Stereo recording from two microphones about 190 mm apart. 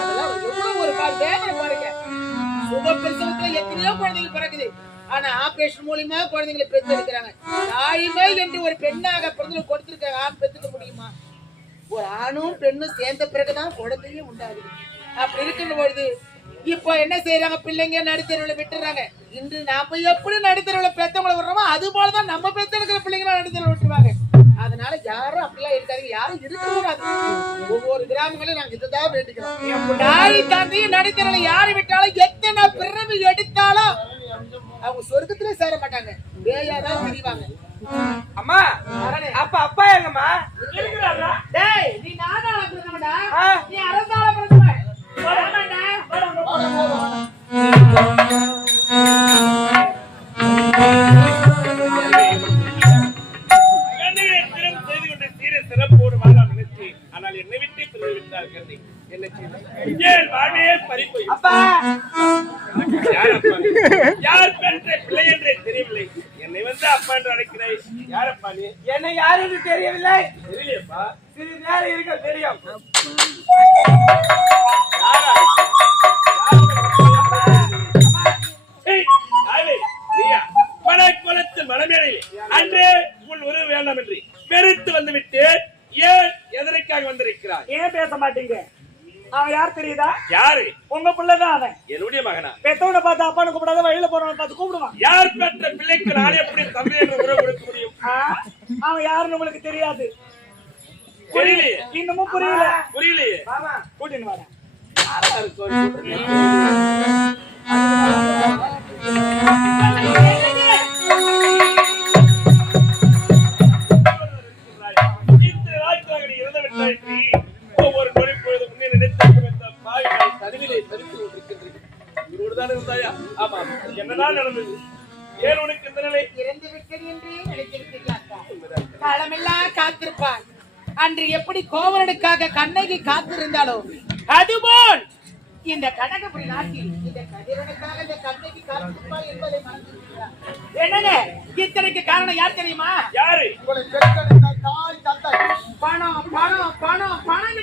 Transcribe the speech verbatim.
எவ்வளவு ஒரு கால் வேலை பாருங்க. சுகப்பிரசவத்துல எத்தனையோ குழந்தைகள் பிறக்குது. ஆனா ஆபரேஷன் மூலியமா குழந்தைங்களை பெற்றெடுக்கிறாங்க. தாய்மை என்று ஒரு பெண்ணாக பிறந்து கொடுத்திருக்காங்க. ஆண் பெற்றுக்க முடியுமா? ஒரு ஆணும் பெண்ணும் சேர்ந்த பிறகுதான் குழந்தையும் உண்டாகுது. அப்படி இருக்கிற பொழுது இப்போ என்ன செய்யறாங்க? பிள்ளைங்க நடுத்தருவில் விட்டுறாங்க. இன்று நாம எப்படி நடுத்தருவில் பெற்றவங்களை விடுறோமோ அது போலதான் நம்ம பெற்றெடுக்கிற பிள்ளைங்க நடுத்தருவில் விட்டுருவாங்க. அதனால யாரும் அப்படிலாம் இருக்காங்க, யாரும் இருக்கக்கூடாது. ஒவ்வொரு கிராமங்களும் நாங்க இதுதான் வேண்டிக்கிறோம். தாய் தந்தையும் நடுத்தருவில் யாரு விட்டாலும் எத்தனை பிறவி எடுத்தாலும் அவங்க சொர்க்கத்திலே சேர மாட்டாங்க, வேலையாதான் தெரிவாங்க. அம்மா அப்ப அப்பா எங்கம்மா இருக்கிறாரா? டேய் நீ நானால பிறந்தவடா, நீ அரசால பிறந்தவ. போடாமடா போடா போடா. அகண்டேத்திரம் செய்து கொண்டு சீர சிறப்போடு வாழலாம் நினைச்சு, ஆனால் என்னை விட்டு பிரிந்து விட்டார்கள். என்ன செய்ய வாடே பறிப்பு. அப்பா யார் அப்பா? யார் பெற்ற பிள்ளை என்றே தெரியவில்லை. என்னை வந்து அப்பா என்று அழைக்கிறாய். யாரப்பா நீ? என்னை யார் என்று தெரியவில்லை. தெரியலையப்பா. சிறிது நேரம் இருக்க தெரியும். மனக்குளத்தில் மனமேடையில் அன்று உன் உறவு வேண்டாம் என்று பெருத்து வந்து விட்டு ஏன் எதற்காக வந்திருக்கிறாய்? ஏன் பேச மாட்டீங்க? அவன் யார் தெரியுதா? யாரு? உங்க பிள்ளைதான். அவன் என்னுடைய மகனா? பெத்தவனை பார்த்து அப்பான்னு கூப்பிடாத, வழியில போறவனை பார்த்து கூப்பிடுவான். யார் பெற்ற பிள்ளைக்கு நான் எப்படி தம்பி என்று உறவு கொடுக்க முடியும்? அவன் யாருன்னு உங்களுக்கு தெரியாது. புரியலையே? இன்னமும் புரியல? புரியலையே. கூட்டின்னு வாடா. ஒவ்வொரு நொடி பொழுது முன்னே நினைத்த பாவிகள் தனிவிலை தரித்து கொண்டிருக்கின்றது. இவரோடுதான் இருந்தாயா? ஆமா. என்னதான் நடந்தது? ஏன் உனக்கு இந்த நிலை? இறந்து விட்டது என்றே நினைத்திருக்கிறார். காலமெல்லாம் காத்திருப்பான். அன்று எப்படி கோவலனுக்காக கண்ணகி காத்திருந்தாலோ அதுபோல் இந்த கனகபுரி நாட்டில் இந்த கதிரனுக்காக இந்த கண்ணகி காத்திருப்பாள் என்பதை மறந்திருக்கிறார். என்னங்க இத்தனைக்கு காரணம் யார் தெரியுமா? யாரு? தாய் தந்தை. பணம் பணம் பணம் பணம்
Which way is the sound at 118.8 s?
20° left (ahead or behind).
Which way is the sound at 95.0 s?
15° left (ahead or behind).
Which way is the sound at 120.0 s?
Centre (ahead or behind).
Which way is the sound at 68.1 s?
10° left (ahead or behind).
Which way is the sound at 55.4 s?
5° left (ahead or behind).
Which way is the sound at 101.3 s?
15° left (ahead or behind).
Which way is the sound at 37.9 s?
5° left (ahead or behind).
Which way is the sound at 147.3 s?
10° left (ahead or behind).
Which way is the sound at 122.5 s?
10° left (ahead or behind).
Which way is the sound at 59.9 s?
10° left (ahead or behind).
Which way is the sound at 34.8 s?
5° left (ahead or behind).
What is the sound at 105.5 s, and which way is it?
Music, 5° left (ahead or behind).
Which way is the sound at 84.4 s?
15° left (ahead or behind).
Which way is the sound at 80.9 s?
15° left (ahead or behind).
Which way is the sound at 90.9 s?
5° left (ahead or behind).